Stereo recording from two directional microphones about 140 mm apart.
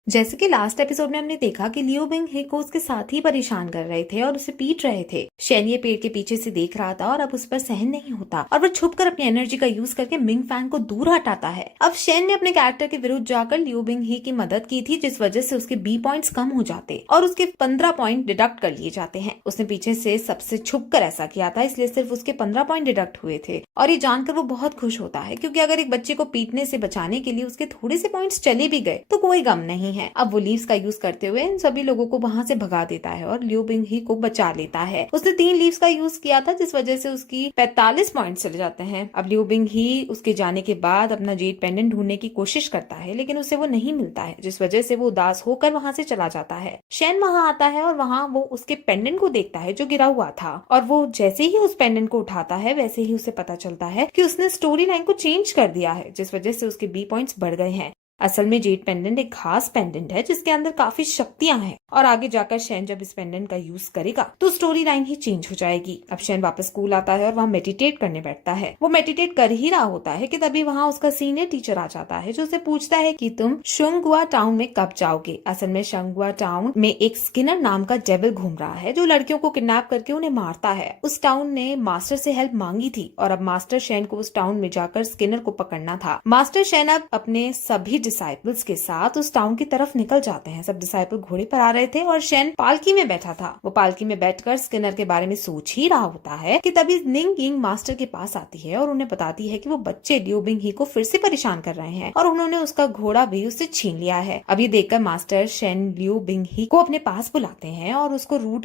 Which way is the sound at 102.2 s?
25° left (ahead or behind).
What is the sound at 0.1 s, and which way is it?
Speech, 20° left (ahead or behind).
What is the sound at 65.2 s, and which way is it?
A woman's voice, 35° left (ahead or behind).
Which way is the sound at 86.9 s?
30° left (ahead or behind).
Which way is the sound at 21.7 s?
25° left (ahead or behind).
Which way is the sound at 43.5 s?
30° left (ahead or behind).